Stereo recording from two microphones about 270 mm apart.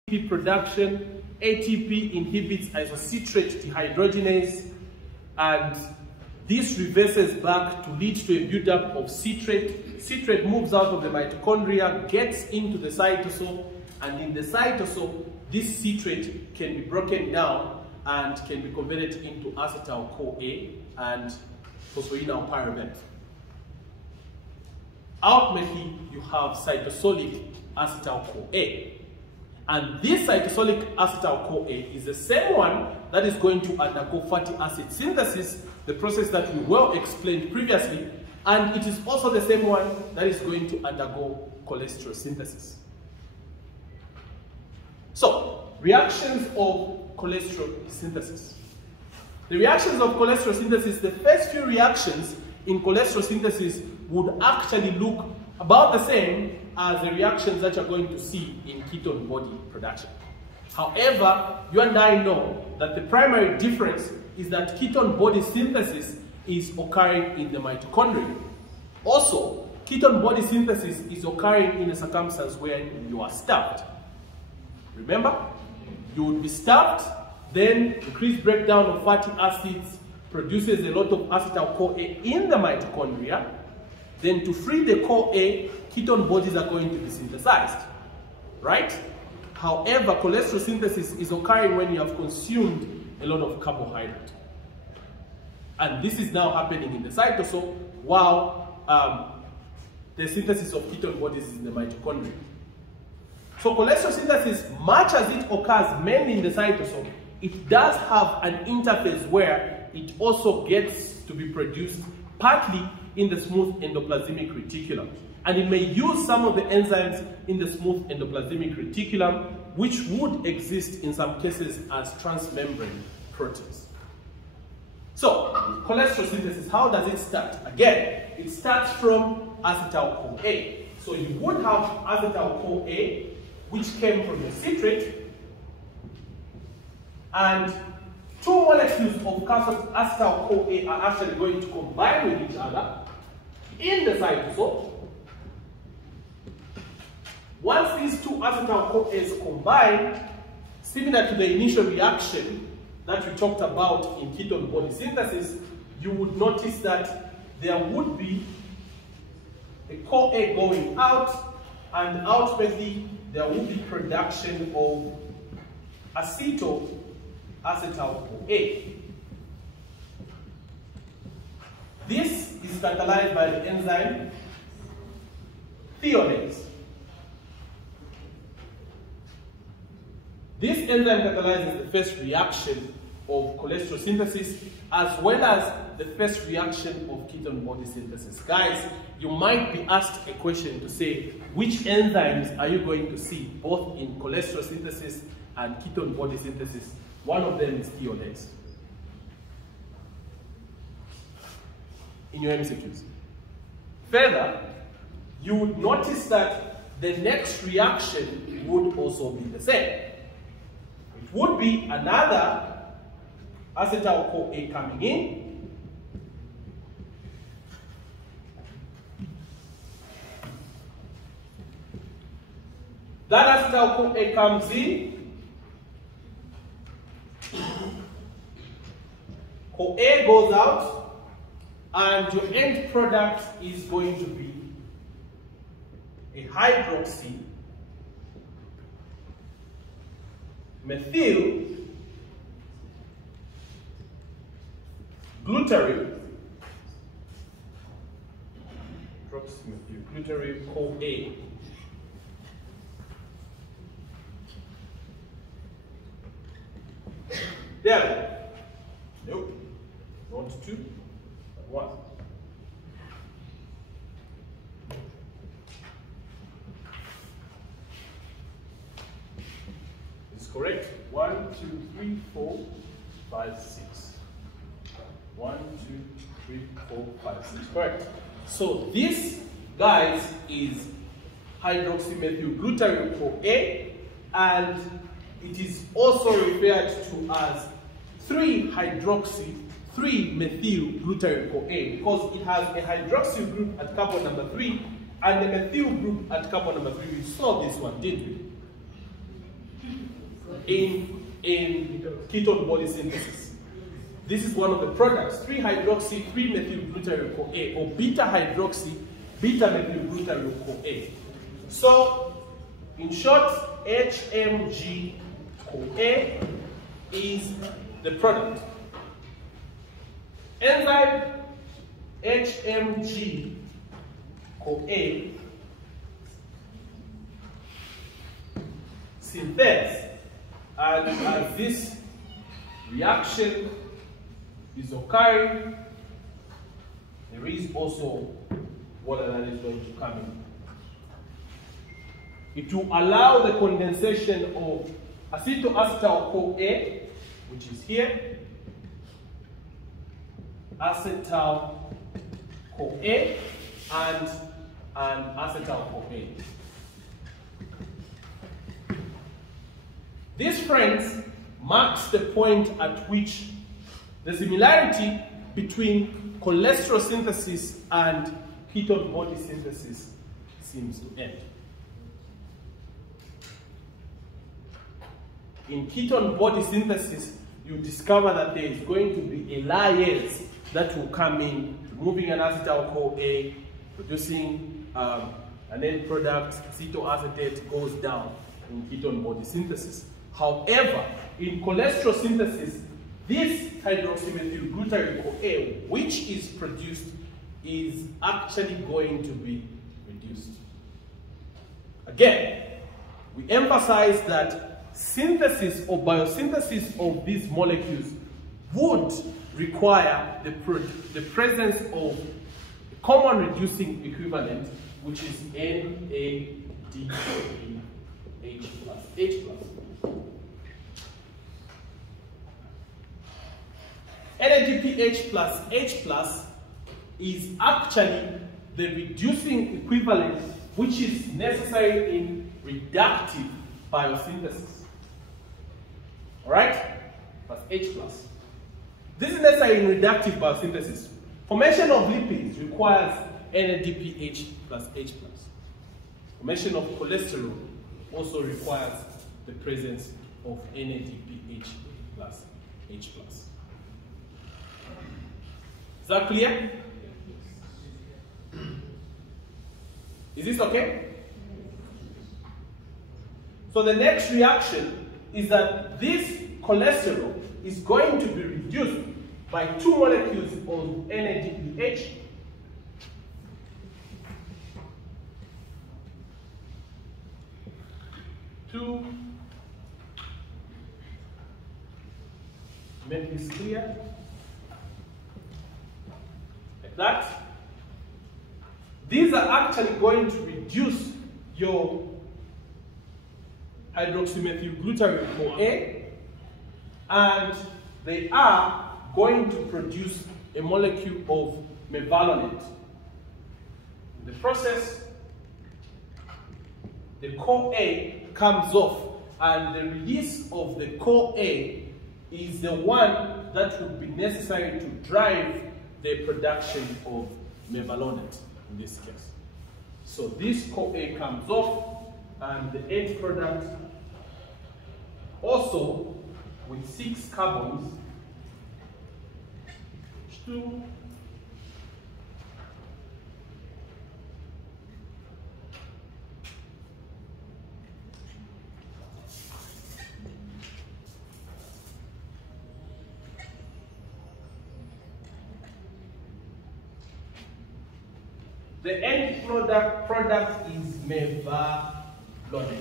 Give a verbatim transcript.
P production. A T P inhibits isocitrate dehydrogenase, and this reverses back to lead to a buildup of citrate. Citrate moves out of the mitochondria, gets into the cytosol, and in the cytosol, this citrate can be broken down and can be converted into acetyl-CoA and phosphoenolpyruvate. Ultimately, you have cytosolic acetyl-CoA. And this cytosolic acetyl-CoA is the same one that is going to undergo fatty acid synthesis, the process that we well explained previously, and it is also the same one that is going to undergo cholesterol synthesis. So, reactions of cholesterol synthesis. The reactions of cholesterol synthesis, the first few reactions in cholesterol synthesis would actually look about the same as the reactions that you're going to see in ketone body production. However, you and I know that the primary difference is that ketone body synthesis is occurring in the mitochondria. Also, ketone body synthesis is occurring in a circumstance where you are starved. Remember, you would be starved, then increased breakdown of fatty acids produces a lot of acetyl-CoA in the mitochondria. Then to free the CoA, ketone bodies are going to be synthesized, right? However, cholesterol synthesis is occurring when you have consumed a lot of carbohydrate. And this is now happening in the cytosol while um, the synthesis of ketone bodies is in the mitochondria. So cholesterol synthesis, much as it occurs mainly in the cytosol, it does have an interface where it also gets to be produced partly in the smooth endoplasmic reticulum. And it may use some of the enzymes in the smooth endoplasmic reticulum, which would exist in some cases as transmembrane proteins. So, cholesterol synthesis, how does it start? Again, it starts from acetyl-CoA. So you would have acetyl-CoA, which came from the citrate, and two molecules of acetyl-CoA are actually going to combine with each other in the cytosol. Once these two acetyl-CoAs combine, similar to the initial reaction that we talked about in ketone body synthesis, you would notice that there would be a CoA going out, and ultimately there will be production of acetyl-acetyl-CoA. This is catalyzed by the enzyme thioamines. This enzyme catalyzes the first reaction of cholesterol synthesis as well as the first reaction of ketone body synthesis. Guys, you might be asked a question to say, which enzymes are you going to see both in cholesterol synthesis and ketone body synthesis? One of them is thioamines. In your M C Qs. Further, you would notice that the next reaction would also be the same. It would be another acetyl-CoA coming in, that acetyl-CoA comes in, CoA goes out, and your end product is going to be a hydroxy methyl glutaric glutaric CoA. There. Nope. Not two, but one. It's correct. One, two, three, four, five, six. One, two, three, four, five, six. Correct. So this, guys, is hydroxymethyl-glutarate-CoA, and it is also referred to as three hydroxy three methyl glutarate-CoA because it has a hydroxyl group at carbon number three and a methyl group at carbon number three. We saw this one, didn't we? In, in ketone body synthesis. This is one of the products, three hydroxy three methyl glutarate-CoA, or beta hydroxy beta methyl glutarate-CoA. So, in short, H M G-CoA is the product. Enzyme H M G-CoA synthase, and as this reaction is occurring, there is also water that is going to come in. It will allow the condensation of acetyl-acetyl-CoA, which is here, acetyl-CoA, and an acetyl-CoA. This, friends, marks the point at which the similarity between cholesterol synthesis and ketone body synthesis seems to end. In ketone body synthesis, you discover that there is going to be a layers that will come in, removing an acetyl-CoA, producing um, an end product, acetoacetate goes down in ketone body synthesis. However, in cholesterol synthesis, this hydroxymethyl-glutarate-CoA, which is produced, is actually going to be reduced. Again, we emphasize that synthesis or biosynthesis of these molecules would require the, the presence of a common reducing equivalent, which is N A D H plus H plus. N A D P H plus H plus is actually the reducing equivalent which is necessary in reductive biosynthesis. Alright? Plus H plus. This is necessary in reductive biosynthesis. Formation of lipids requires N A D P H plus H plus. Formation of cholesterol also requires the presence of N A D P H plus H plus. Is that clear? Is this okay? So the next reaction is that this cholesterol is going to be reduced by two molecules of N A D P H two make this clear like that. These are actually going to reduce your hydroxymethyl-glutarate-CoA, and they are going to produce a molecule of mevalonate. In the process, the CoA comes off, and the release of the CoA is the one that would be necessary to drive the production of mevalonate in this case. So this CoA comes off, and the end product also with six carbons, two, the end product product is mevalonate.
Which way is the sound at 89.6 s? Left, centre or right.
Centre.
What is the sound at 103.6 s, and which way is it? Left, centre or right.
Speech, centre.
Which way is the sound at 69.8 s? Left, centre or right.
Centre.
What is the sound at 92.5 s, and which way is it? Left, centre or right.
A man's voice, centre.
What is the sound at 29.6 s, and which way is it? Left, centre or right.
A man's voice, centre.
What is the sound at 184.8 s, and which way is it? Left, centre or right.
A man's voice, centre.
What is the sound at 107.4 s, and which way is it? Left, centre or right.
A man's voice, centre.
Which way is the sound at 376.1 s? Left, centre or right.
Centre.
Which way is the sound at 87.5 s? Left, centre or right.
Centre.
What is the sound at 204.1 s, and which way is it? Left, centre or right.
A man's voice, centre.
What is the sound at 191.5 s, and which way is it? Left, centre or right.
A man's voice, centre.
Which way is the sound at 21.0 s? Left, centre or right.
Centre.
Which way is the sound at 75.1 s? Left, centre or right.
Centre.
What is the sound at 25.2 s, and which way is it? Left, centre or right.
A man's voice, centre.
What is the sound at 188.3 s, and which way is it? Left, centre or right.
A man's voice, centre.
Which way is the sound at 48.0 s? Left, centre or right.
Centre.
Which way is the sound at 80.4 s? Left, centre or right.
Centre.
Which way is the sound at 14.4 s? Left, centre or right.
Centre.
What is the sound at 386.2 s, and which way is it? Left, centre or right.
A man's voice, centre.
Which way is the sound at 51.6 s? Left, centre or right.
Centre.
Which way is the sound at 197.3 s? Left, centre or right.
Centre.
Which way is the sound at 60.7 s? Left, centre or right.
Centre.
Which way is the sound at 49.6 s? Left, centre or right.
Centre.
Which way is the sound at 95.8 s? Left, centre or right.
Centre.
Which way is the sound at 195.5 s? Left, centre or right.
Centre.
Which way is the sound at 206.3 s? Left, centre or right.
Centre.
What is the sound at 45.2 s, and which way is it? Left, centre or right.
A man's voice, centre.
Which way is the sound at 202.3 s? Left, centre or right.
Centre.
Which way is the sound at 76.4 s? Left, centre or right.
Centre.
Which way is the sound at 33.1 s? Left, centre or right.
Centre.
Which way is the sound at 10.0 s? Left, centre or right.
Centre.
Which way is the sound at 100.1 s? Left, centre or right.
Centre.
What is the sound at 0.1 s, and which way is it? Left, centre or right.
A man's voice, centre.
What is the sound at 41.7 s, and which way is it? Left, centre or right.
A man's voice, centre.